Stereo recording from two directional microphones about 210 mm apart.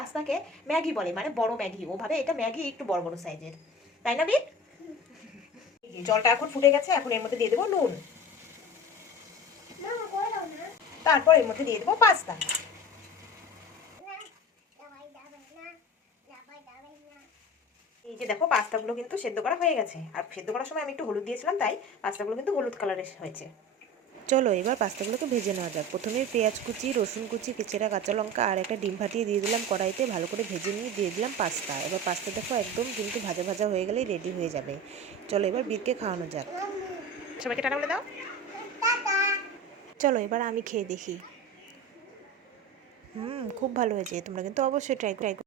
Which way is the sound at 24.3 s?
35° right (ahead or behind).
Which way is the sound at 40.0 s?
40° right (ahead or behind).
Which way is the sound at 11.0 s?
15° left (ahead or behind).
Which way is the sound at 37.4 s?
5° right (ahead or behind).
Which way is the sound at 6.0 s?
15° left (ahead or behind).